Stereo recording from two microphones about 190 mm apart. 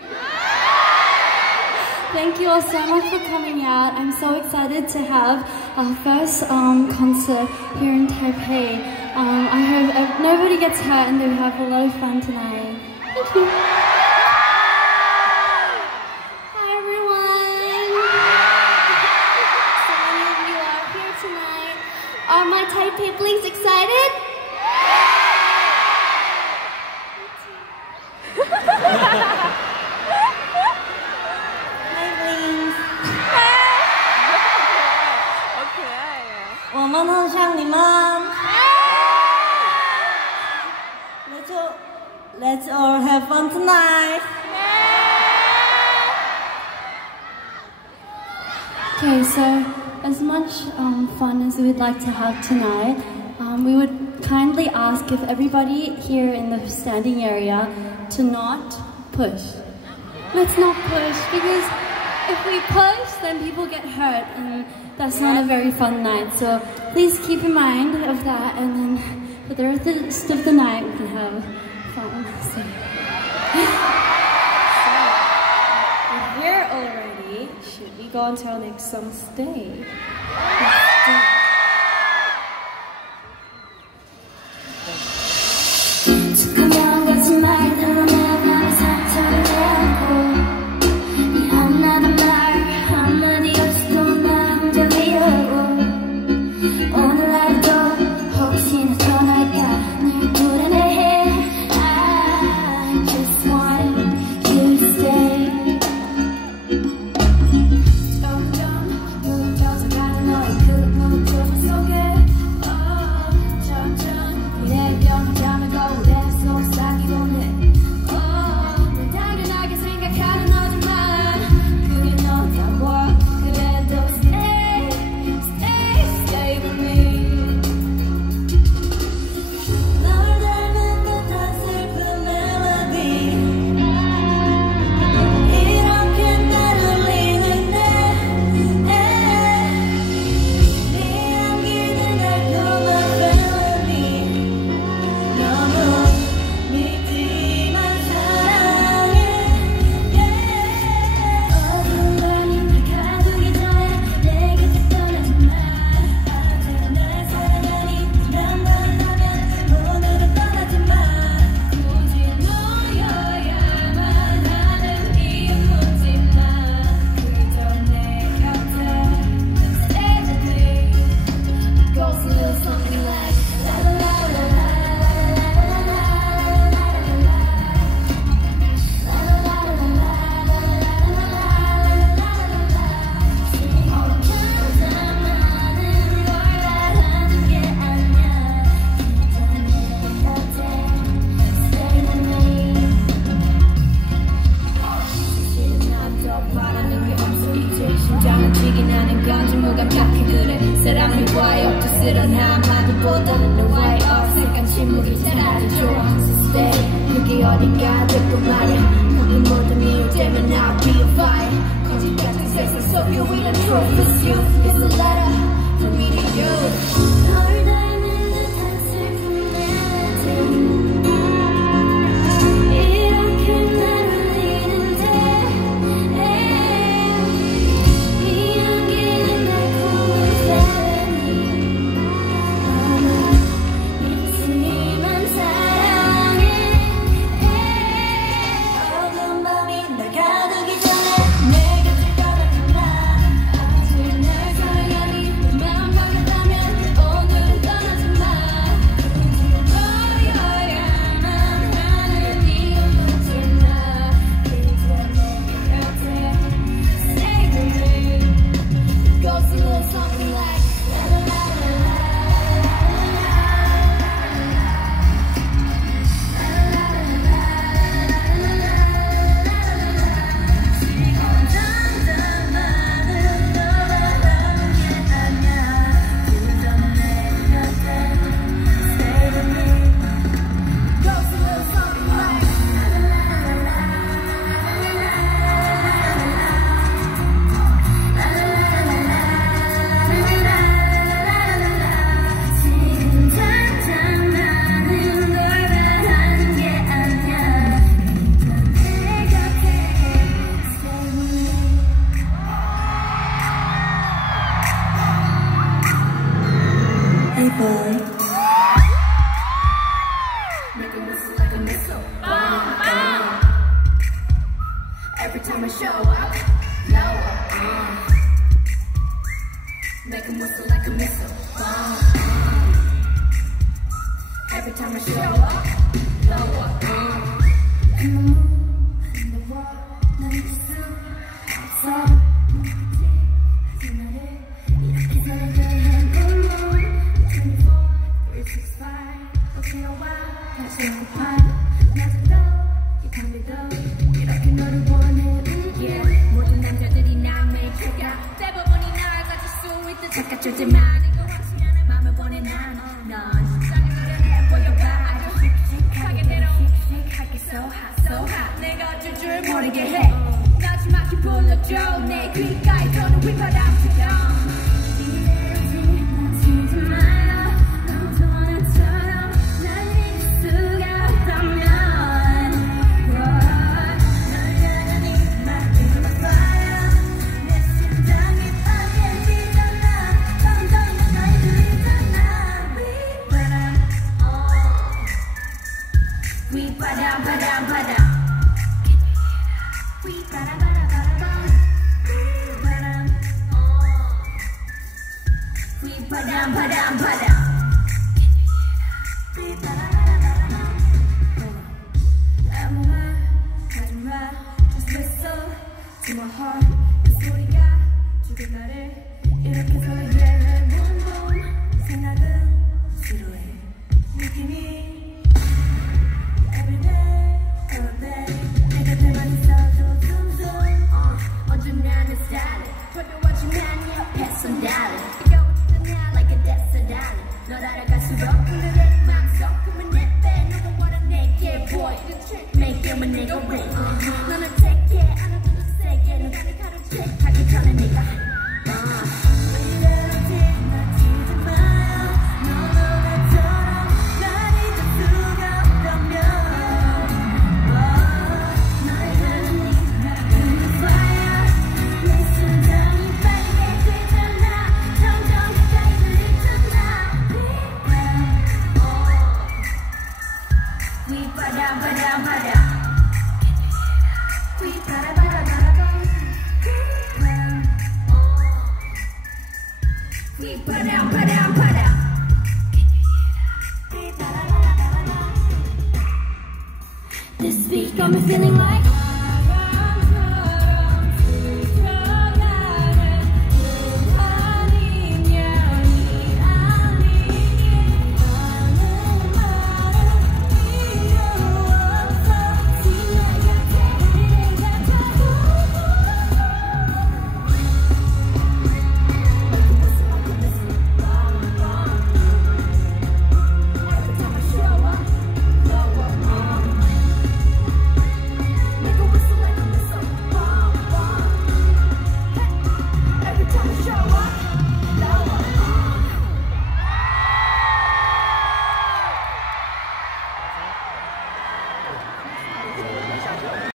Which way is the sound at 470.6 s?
45° right (ahead or behind).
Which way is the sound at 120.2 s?
25° right (ahead or behind).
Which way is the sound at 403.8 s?
65° right (ahead or behind).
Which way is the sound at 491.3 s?
30° right (ahead or behind).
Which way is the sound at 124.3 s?
25° right (ahead or behind).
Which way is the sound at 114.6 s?
25° right (ahead or behind).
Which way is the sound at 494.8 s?
30° right (ahead or behind).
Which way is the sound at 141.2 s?
30° right (ahead or behind).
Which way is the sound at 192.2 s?
30° right (ahead or behind).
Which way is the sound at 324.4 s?
65° right (ahead or behind).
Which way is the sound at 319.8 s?
65° right (ahead or behind).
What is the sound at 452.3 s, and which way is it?
Music, 65° right (ahead or behind).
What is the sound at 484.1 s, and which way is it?
Music, 30° right (ahead or behind).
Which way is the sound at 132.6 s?
25° right (ahead or behind).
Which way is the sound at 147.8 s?
30° right (ahead or behind).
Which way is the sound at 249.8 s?
30° right (ahead or behind).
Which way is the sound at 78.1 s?
30° right (ahead or behind).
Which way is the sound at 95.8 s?
30° right (ahead or behind).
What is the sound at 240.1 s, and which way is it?
Music, 30° right (ahead or behind).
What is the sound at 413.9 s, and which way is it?
Music, 60° right (ahead or behind).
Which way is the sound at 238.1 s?
30° right (ahead or behind).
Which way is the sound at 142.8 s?
30° right (ahead or behind).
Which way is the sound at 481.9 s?
30° right (ahead or behind).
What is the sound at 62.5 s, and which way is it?
A woman's voice, 25° right (ahead or behind).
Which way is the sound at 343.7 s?
65° right (ahead or behind).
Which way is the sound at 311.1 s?
65° right (ahead or behind).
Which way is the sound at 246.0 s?
30° right (ahead or behind).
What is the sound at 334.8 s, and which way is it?
Music, 65° right (ahead or behind).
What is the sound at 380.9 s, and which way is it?
Music, 60° right (ahead or behind).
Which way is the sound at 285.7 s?
65° right (ahead or behind).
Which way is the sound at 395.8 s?
60° right (ahead or behind).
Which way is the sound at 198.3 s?
30° right (ahead or behind).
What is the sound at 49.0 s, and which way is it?
A woman's voice, 30° right (ahead or behind).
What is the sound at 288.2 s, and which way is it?
Music, 65° right (ahead or behind).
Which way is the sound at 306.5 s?
65° right (ahead or behind).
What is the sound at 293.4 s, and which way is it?
Music, 65° right (ahead or behind).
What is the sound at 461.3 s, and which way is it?
Music, 60° right (ahead or behind).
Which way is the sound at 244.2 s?
30° right (ahead or behind).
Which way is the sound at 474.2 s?
35° right (ahead or behind).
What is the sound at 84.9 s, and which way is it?
Music, 25° right (ahead or behind).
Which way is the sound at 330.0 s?
65° right (ahead or behind).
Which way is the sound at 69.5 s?
30° right (ahead or behind).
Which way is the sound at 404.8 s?
60° right (ahead or behind).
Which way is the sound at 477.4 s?
30° right (ahead or behind).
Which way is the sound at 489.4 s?
30° right (ahead or behind).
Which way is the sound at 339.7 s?
65° right (ahead or behind).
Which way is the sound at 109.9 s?
30° right (ahead or behind).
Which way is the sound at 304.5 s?
60° right (ahead or behind).